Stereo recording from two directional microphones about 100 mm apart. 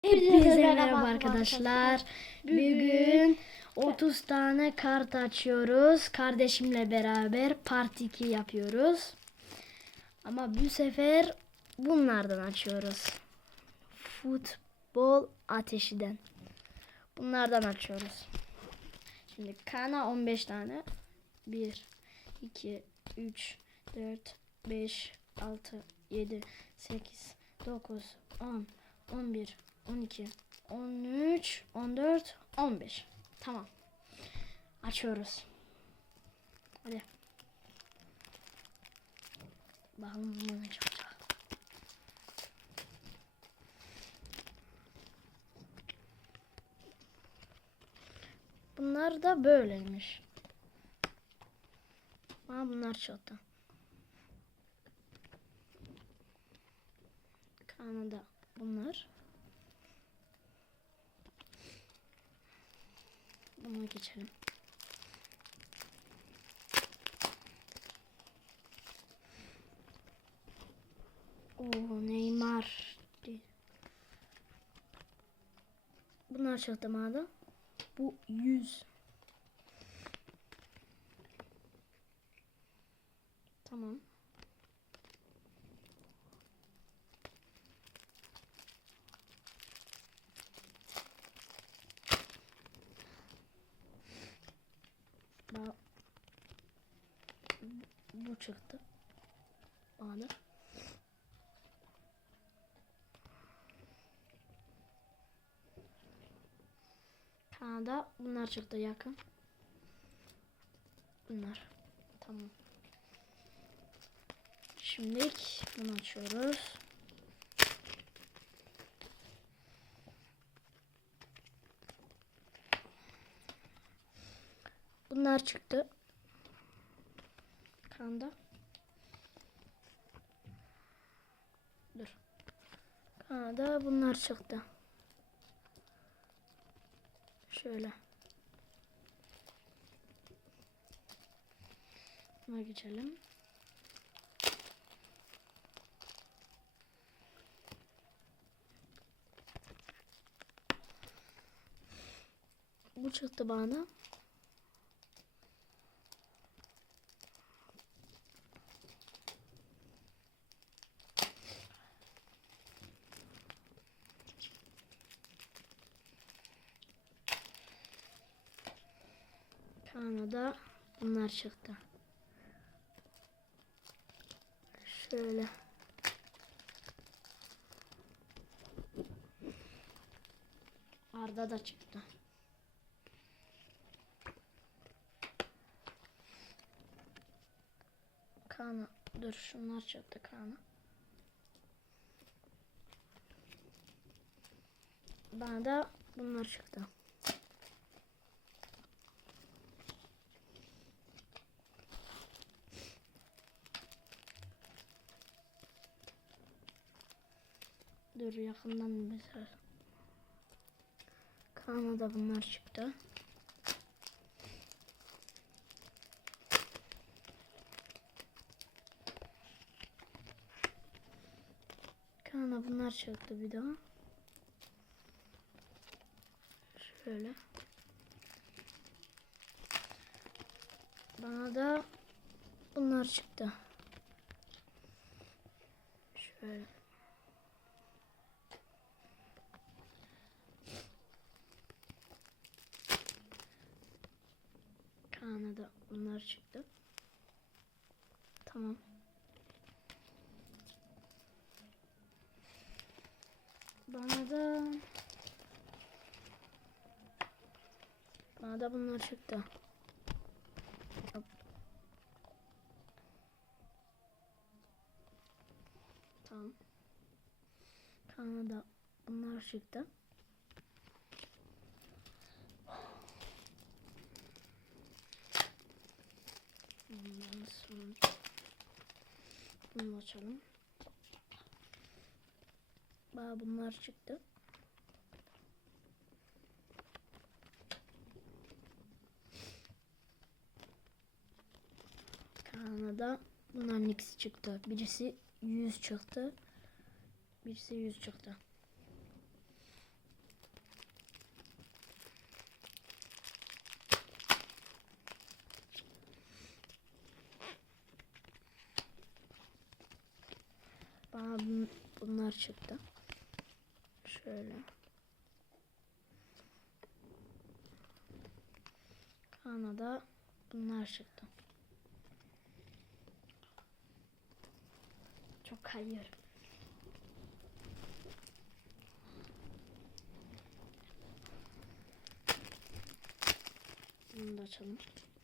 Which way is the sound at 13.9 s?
10° left (ahead or behind).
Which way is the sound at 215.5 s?
30° left (ahead or behind).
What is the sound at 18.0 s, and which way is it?
Speech, 5° right (ahead or behind).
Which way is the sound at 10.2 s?
10° left (ahead or behind).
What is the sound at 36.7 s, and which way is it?
Crumpling, 10° left (ahead or behind).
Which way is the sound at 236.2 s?
25° left (ahead or behind).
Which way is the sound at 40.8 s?
10° left (ahead or behind).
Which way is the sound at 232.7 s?
25° left (ahead or behind).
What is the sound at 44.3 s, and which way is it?
Crumpling, 25° left (ahead or behind).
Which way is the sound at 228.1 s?
30° left (ahead or behind).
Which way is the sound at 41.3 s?
20° left (ahead or behind).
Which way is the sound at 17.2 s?
15° left (ahead or behind).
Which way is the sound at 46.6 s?
40° left (ahead or behind).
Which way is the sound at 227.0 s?
Centre (ahead or behind).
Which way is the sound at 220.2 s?
25° left (ahead or behind).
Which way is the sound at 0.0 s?
Centre (ahead or behind).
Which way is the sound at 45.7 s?
25° left (ahead or behind).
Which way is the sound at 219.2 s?
15° left (ahead or behind).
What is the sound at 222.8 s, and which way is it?
Speech, 15° left (ahead or behind).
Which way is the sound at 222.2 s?
5° left (ahead or behind).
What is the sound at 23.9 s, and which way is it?
Speech, 5° left (ahead or behind).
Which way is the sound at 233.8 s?
Centre (ahead or behind).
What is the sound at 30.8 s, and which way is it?
Speech, 5° left (ahead or behind).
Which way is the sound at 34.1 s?
Centre (ahead or behind).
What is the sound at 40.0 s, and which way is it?
Speech, 10° left (ahead or behind).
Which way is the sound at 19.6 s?
5° left (ahead or behind).